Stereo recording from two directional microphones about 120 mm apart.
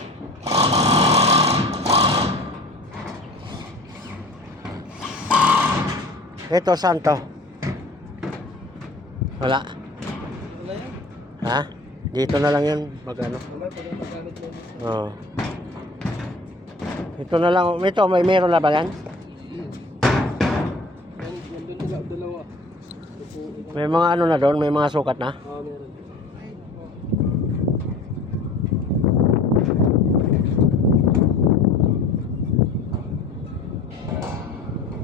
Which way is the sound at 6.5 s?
35° right (ahead or behind).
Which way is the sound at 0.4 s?
60° right (ahead or behind).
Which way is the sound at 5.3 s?
10° right (ahead or behind).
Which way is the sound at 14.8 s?
40° right (ahead or behind).